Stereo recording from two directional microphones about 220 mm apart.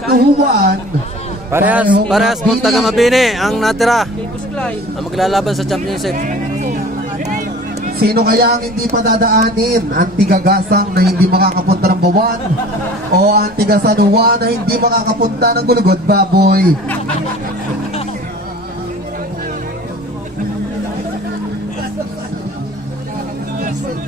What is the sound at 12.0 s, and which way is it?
Speech, 45° right (ahead or behind).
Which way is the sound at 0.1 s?
45° right (ahead or behind).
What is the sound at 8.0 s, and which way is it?
Speech, 45° right (ahead or behind).